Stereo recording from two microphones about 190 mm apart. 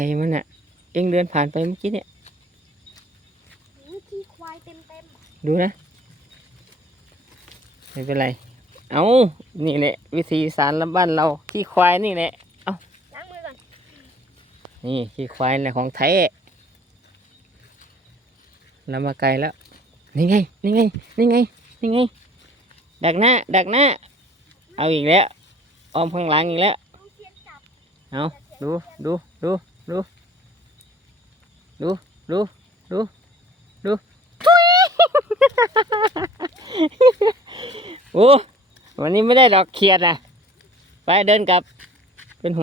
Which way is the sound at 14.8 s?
30° right (ahead or behind).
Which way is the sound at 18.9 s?
55° right (ahead or behind).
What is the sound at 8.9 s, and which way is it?
Speech, 35° right (ahead or behind).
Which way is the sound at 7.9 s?
50° right (ahead or behind).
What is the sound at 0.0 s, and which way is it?
Speech, 45° right (ahead or behind).